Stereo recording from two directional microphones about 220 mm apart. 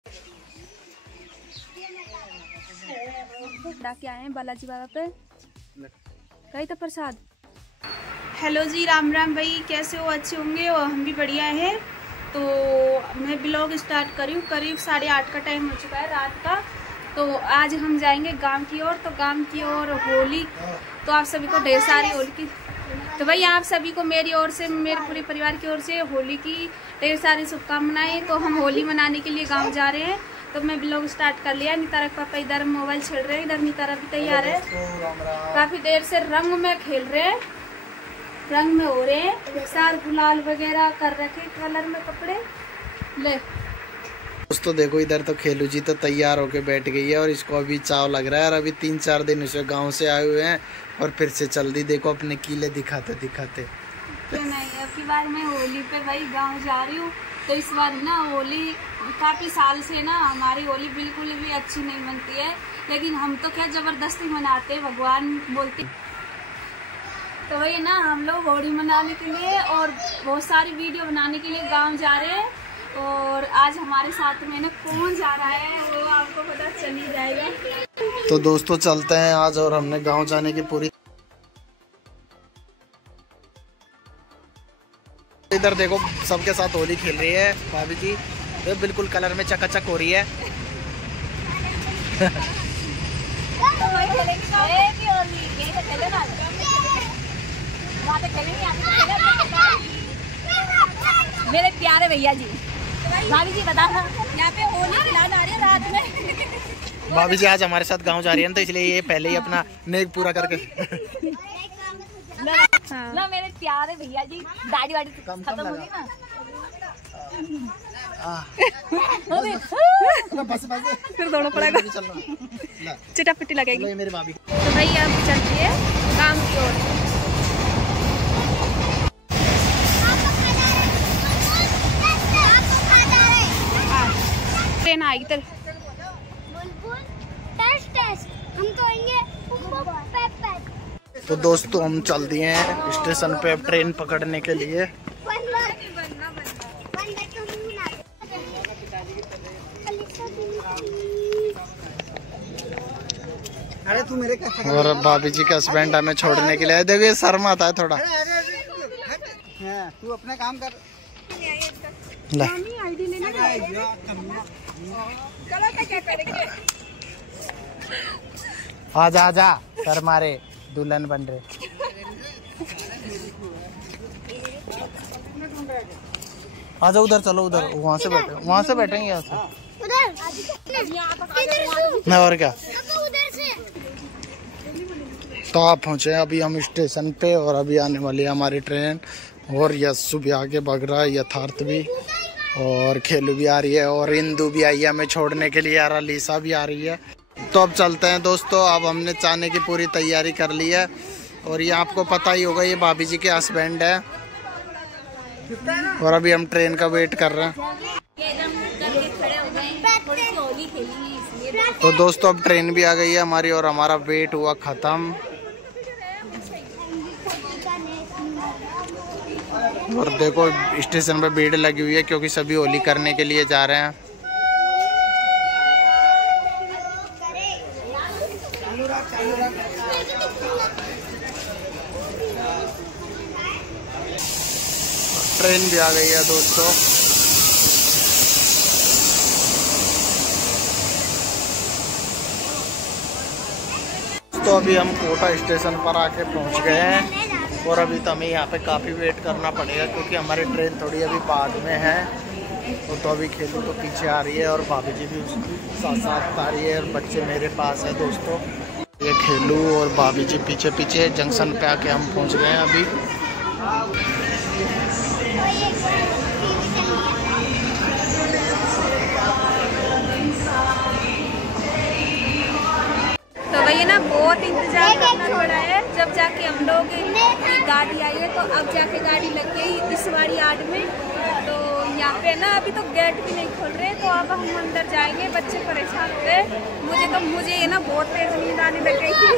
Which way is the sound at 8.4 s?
Centre (ahead or behind).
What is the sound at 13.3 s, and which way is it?
A woman's voice, centre (ahead or behind).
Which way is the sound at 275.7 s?
5° left (ahead or behind).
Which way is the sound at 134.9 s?
Centre (ahead or behind).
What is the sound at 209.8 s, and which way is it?
Children playing, 30° right (ahead or behind).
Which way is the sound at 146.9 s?
Centre (ahead or behind).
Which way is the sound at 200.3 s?
5° right (ahead or behind).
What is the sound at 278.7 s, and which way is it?
A woman's voice, 40° left (ahead or behind).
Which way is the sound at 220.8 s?
Centre (ahead or behind).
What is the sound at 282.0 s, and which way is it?
Speech, 5° left (ahead or behind).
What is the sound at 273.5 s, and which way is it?
Chatter, centre (ahead or behind).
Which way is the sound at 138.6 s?
30° right (ahead or behind).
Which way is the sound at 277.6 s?
10° left (ahead or behind).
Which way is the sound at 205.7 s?
10° right (ahead or behind).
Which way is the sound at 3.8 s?
10° left (ahead or behind).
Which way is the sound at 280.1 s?
10° left (ahead or behind).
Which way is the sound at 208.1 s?
50° right (ahead or behind).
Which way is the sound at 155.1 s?
5° right (ahead or behind).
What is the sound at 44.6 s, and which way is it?
Speech, 5° right (ahead or behind).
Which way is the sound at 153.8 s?
30° right (ahead or behind).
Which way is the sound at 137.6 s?
25° right (ahead or behind).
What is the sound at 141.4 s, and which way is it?
Speech, 5° right (ahead or behind).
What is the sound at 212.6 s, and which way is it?
Speech, centre (ahead or behind).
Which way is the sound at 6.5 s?
10° left (ahead or behind).